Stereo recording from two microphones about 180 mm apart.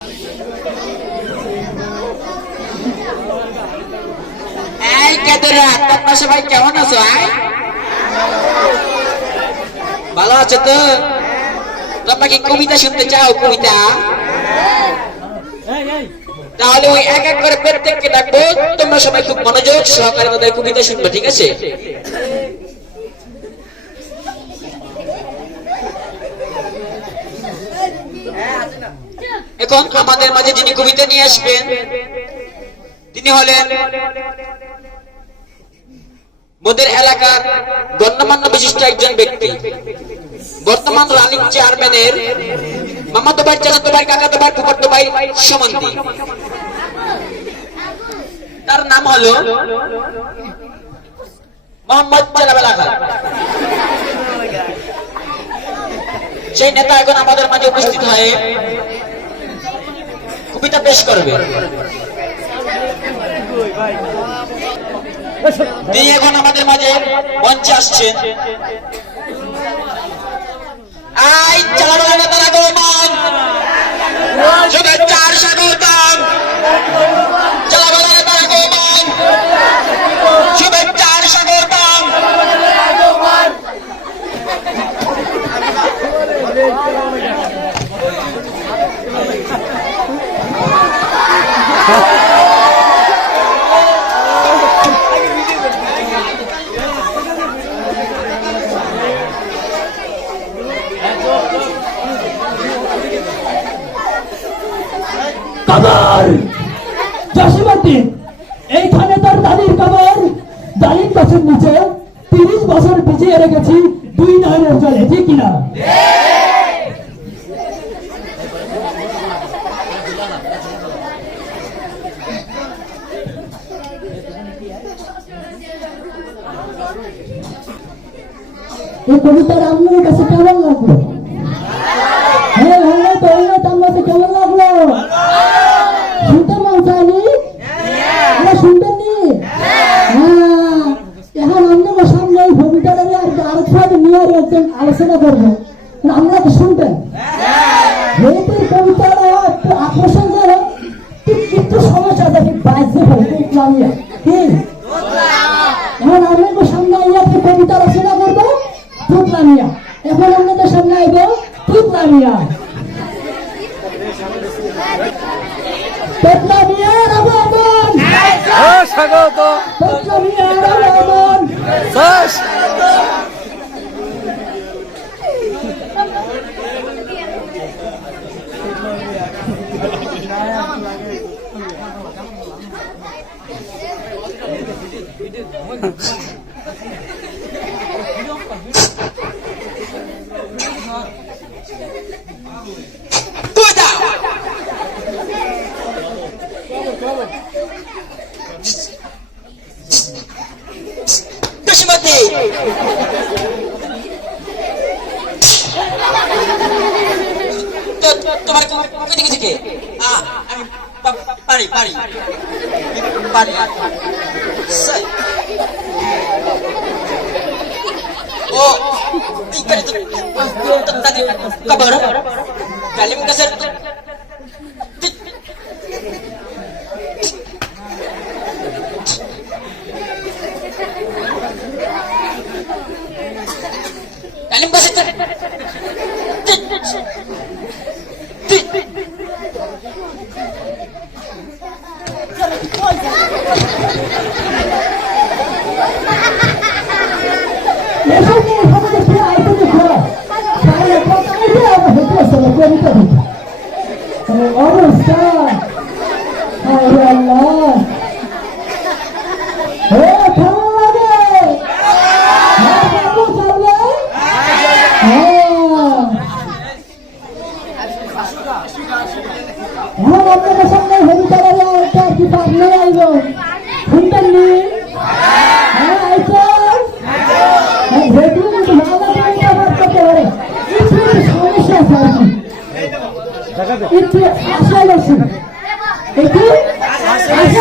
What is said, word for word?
এই কেদেরা তোমরা সবাই কেমন আছো? আয় ভালো আছো তো? তোমরা কি কবিতা শুনতে চাও? কবিতা তাহলে ওই এক এক করে প্রত্যেককে ডাকবো, তোমরা সবাই খুব মনোযোগ সহকারে তাদের কবিতা শুনবে, ঠিক আছে? এখন আমাদের মাঝে যিনি কবিতা নিয়ে আসবেন তিনি হলেন মোদের এলাকার গণ্যমান্য বিশিষ্ট একজন ব্যক্তি, বর্তমান রানিং চেয়ারম্যানের মামাতো ভাই, চাচাতো ভাই, কাকাতো ভাই, ফুফাতো ভাই সম্বন্ধী। তার নাম হলো মোহাম্মদ চেরাবেলা খান। সেই নেতা এখন আমাদের মাঝে উপস্থিত হয়ে কবিতা পেশ করবে। তিনি এখন আমাদের মাঝে মঞ্চে আসছেন। আই চালাবেলা নেতারা গৌমান চার স্বাগতম, চালাবেলা নেতারা গৌমান শুভেচ্ছার স্বাগতম। এইখানে তার দাদির কবর, ডালিম গাছের নিচে তিরিশ বছর ভিজিয়ে রেখেছি দুই নয়নের জলে, ঠিক কিনা? এই কবিতার আপনার কাছে কেমন লাগলো? হ্যাঁ ভালো তো, আপনার কাছে কেমন লাগলো? শুনতে মন চাইনি? শুনতেননি? হ্যাঁ, এখন আমরা সামনে এই কবিতাটা আরেকসাথে নিয়ে একজন আলোচনা করবো, আমরা তো শুনতেন। এই কবিতাটা একটু আকর্ষণজনক, একটু সমস্যা দেখি বাজে নামিয়ে কি এখন আমরা সামনে একটা কবিতা রচনা করবো তুতলামিয়া। এখন আমাদের সামনে আইব তুতলামিয়া। তুতলামিয়ার আগমন স্বাগত, তুতলামিয়ার আগমন তোমার কই দিকে থেকে আমি পারি পারি পারি ও এইখানে তো দাদি কবর ডালিম গাছের ডালিম গাছের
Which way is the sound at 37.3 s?
60° left (ahead or behind).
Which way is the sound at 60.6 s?
35° left (ahead or behind).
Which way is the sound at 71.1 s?
40° left (ahead or behind).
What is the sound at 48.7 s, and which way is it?
A man's voice, 35° left (ahead or behind).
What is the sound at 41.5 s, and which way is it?
A woman's voice, 55° left (ahead or behind).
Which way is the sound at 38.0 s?
25° left (ahead or behind).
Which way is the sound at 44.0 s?
60° left (ahead or behind).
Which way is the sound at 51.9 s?
30° left (ahead or behind).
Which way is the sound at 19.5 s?
25° left (ahead or behind).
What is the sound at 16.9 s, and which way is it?
A woman's voice, 60° left (ahead or behind).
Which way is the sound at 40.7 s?
25° left (ahead or behind).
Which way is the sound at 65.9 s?
40° left (ahead or behind).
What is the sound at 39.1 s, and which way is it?
A woman's voice, 60° left (ahead or behind).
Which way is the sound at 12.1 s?
60° left (ahead or behind).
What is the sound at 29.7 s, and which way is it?
A man's voice, 25° left (ahead or behind).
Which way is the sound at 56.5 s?
35° left (ahead or behind).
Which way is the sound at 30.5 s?
55° left (ahead or behind).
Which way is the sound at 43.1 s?
25° left (ahead or behind).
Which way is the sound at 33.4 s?
60° left (ahead or behind).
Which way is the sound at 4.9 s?
60° left (ahead or behind).